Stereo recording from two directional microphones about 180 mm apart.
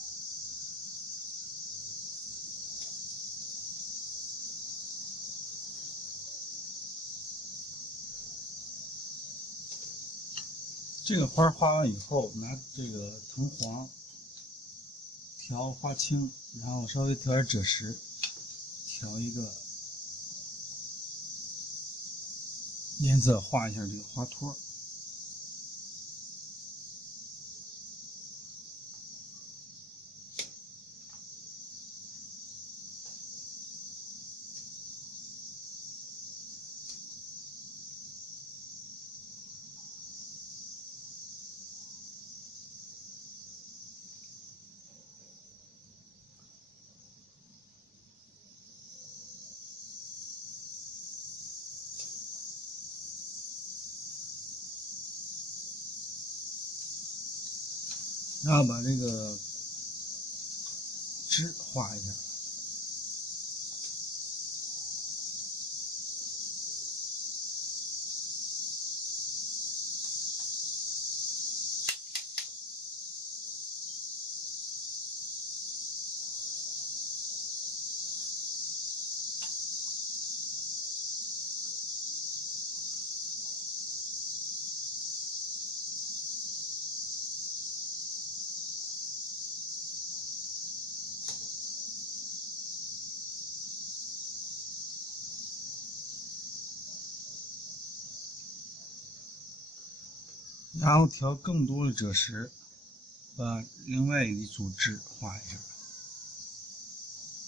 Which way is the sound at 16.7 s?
40° left (ahead or behind).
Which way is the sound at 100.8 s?
15° left (ahead or behind).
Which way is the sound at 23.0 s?
10° left (ahead or behind).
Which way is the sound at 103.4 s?
Centre (ahead or behind).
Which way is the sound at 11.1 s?
25° left (ahead or behind).